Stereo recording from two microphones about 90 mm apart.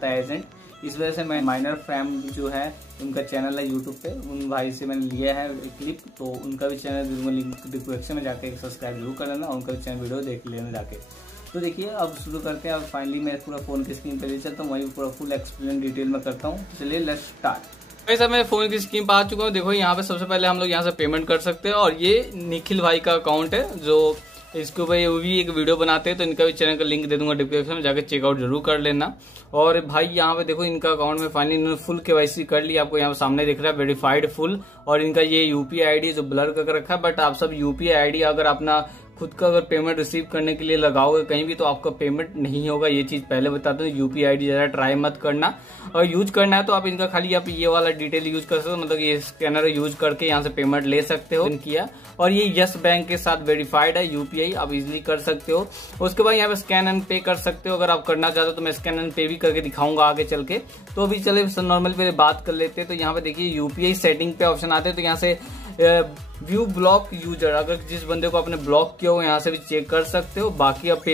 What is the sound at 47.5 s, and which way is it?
Speech, 20° left (ahead or behind).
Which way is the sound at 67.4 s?
25° left (ahead or behind).